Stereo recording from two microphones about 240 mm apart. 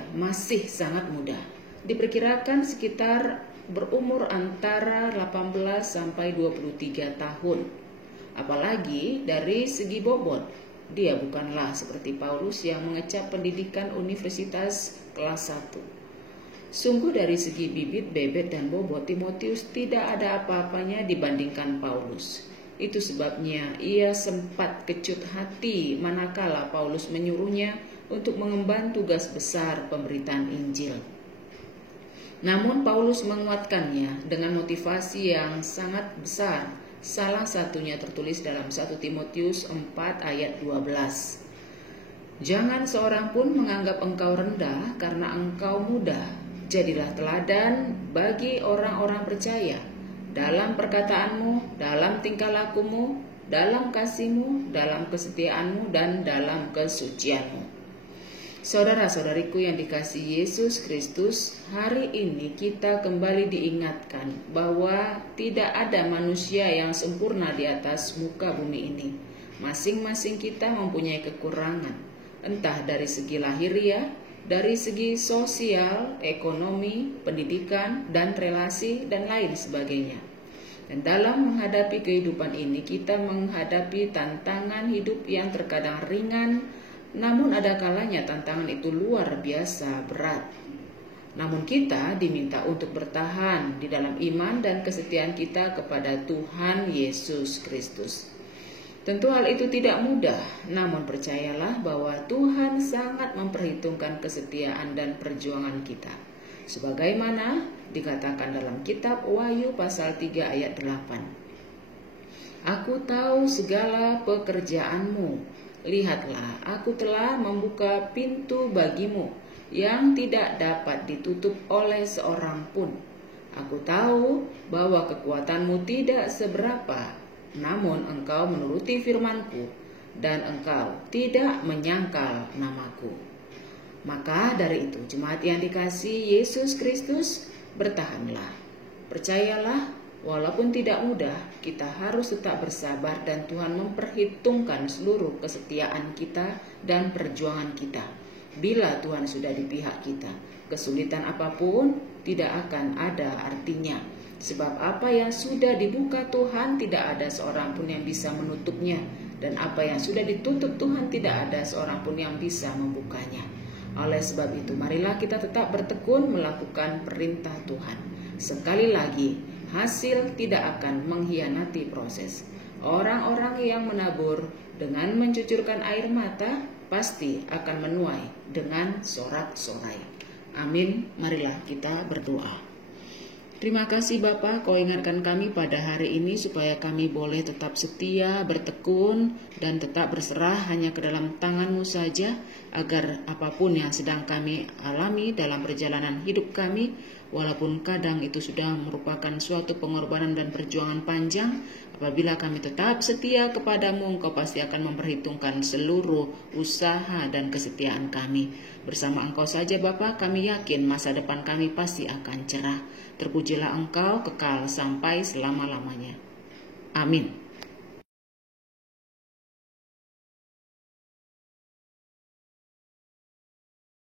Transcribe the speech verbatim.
masih sangat muda. Diperkirakan sekitar berumur antara delapan belas sampai dua puluh tiga tahun. Apalagi dari segi bobot, dia bukanlah seperti Paulus yang mengecap pendidikan universitas kelas satu. Sungguh dari segi bibit, bebet, dan bobot, Timotius tidak ada apa-apanya dibandingkan Paulus. Itu sebabnya ia sempat kecut hati manakala Paulus menyuruhnya untuk mengemban tugas besar pemberitaan Injil. Namun Paulus menguatkannya dengan motivasi yang sangat besar. Salah satunya tertulis dalam satu Timotius empat ayat dua belas. Jangan seorang pun menganggap engkau rendah karena engkau muda. Jadilah teladan bagi orang-orang percaya dalam perkataanmu, dalam tingkah lakumu, dalam kasihmu, dalam kesetiaanmu, dan dalam kesucianmu. Saudara-saudariku yang dikasihi Yesus Kristus, hari ini kita kembali diingatkan bahwa tidak ada manusia yang sempurna di atas muka bumi ini. Masing-masing kita mempunyai kekurangan, entah dari segi lahiriah, dari segi sosial, ekonomi, pendidikan, dan relasi, dan lain sebagainya. Dan dalam menghadapi kehidupan ini, kita menghadapi tantangan hidup yang terkadang ringan, namun ada kalanya tantangan itu luar biasa berat. Namun kita diminta untuk bertahan di dalam iman dan kesetiaan kita kepada Tuhan Yesus Kristus. Tentu hal itu tidak mudah, namun percayalah bahwa Tuhan sangat memperhitungkan kesetiaan dan perjuangan kita. Sebagaimana dikatakan dalam kitab Wahyu pasal tiga ayat delapan. Aku tahu segala pekerjaanmu. Lihatlah, aku telah membuka pintu bagimu yang tidak dapat ditutup oleh seorang pun. Aku tahu bahwa kekuatanmu tidak seberapa, namun engkau menuruti firmanku, dan engkau tidak menyangkal namaku. Maka dari itu, jemaat yang dikasihi Yesus Kristus, bertahanlah. Percayalah, walaupun tidak mudah, kita harus tetap bersabar dan Tuhan memperhitungkan seluruh kesetiaan kita dan perjuangan kita. Bila Tuhan sudah di pihak kita, kesulitan apapun tidak akan ada artinya. Sebab apa yang sudah dibuka Tuhan, tidak ada seorang pun yang bisa menutupnya. Dan apa yang sudah ditutup Tuhan, tidak ada seorang pun yang bisa membukanya. Oleh sebab itu, marilah kita tetap bertekun melakukan perintah Tuhan. Sekali lagi, hasil tidak akan mengkhianati proses. Orang-orang yang menabur dengan mencucurkan air mata pasti akan menuai dengan sorak-sorai. Amin. Marilah kita berdoa. Terima kasih Bapa, Kau ingatkan kami pada hari ini supaya kami boleh tetap setia, bertekun, dan tetap berserah hanya ke dalam tangan-Mu saja, agar apapun yang sedang kami alami dalam perjalanan hidup kami, walaupun kadang itu sudah merupakan suatu pengorbanan dan perjuangan panjang, apabila kami tetap setia kepada-Mu, Engkau pasti akan memperhitungkan seluruh usaha dan kesetiaan kami. Bersama Engkau saja Bapa, kami yakin masa depan kami pasti akan cerah. Terpujilah Engkau kekal sampai selama-lamanya. Amin.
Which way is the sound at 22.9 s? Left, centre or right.
Left.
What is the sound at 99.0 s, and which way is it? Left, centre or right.
A woman's voice, left.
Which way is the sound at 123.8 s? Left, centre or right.
Left.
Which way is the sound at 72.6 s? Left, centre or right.
Left.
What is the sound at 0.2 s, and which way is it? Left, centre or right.
Speech, left.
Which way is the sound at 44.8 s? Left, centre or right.
Left.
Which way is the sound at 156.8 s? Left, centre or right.
Left.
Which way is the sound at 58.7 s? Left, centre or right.
Left.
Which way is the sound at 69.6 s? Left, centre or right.
Left.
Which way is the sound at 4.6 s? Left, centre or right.
Left.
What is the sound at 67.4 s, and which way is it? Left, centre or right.
Speech, left.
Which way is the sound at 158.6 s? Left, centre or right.
Left.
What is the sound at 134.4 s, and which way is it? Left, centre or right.
A woman's voice, left.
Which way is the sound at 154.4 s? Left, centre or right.
Left.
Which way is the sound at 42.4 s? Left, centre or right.
Left.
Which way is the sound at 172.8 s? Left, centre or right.
Left.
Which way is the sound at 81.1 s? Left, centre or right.
Left.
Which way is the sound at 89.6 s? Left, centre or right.
Left.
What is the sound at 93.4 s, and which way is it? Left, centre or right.
A woman's voice, left.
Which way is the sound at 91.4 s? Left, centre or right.
Left.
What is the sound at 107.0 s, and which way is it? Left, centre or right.
A woman's voice, left.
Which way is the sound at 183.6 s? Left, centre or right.
Left.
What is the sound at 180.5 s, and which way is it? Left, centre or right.
Speech, left.